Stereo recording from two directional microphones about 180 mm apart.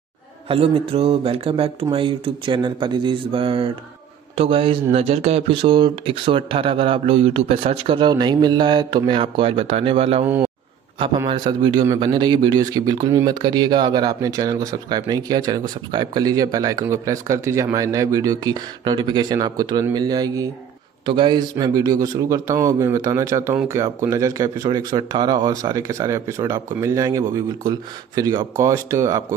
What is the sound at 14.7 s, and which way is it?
A man's voice, 20° right (ahead or behind).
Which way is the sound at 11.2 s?
25° right (ahead or behind).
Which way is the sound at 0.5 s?
30° right (ahead or behind).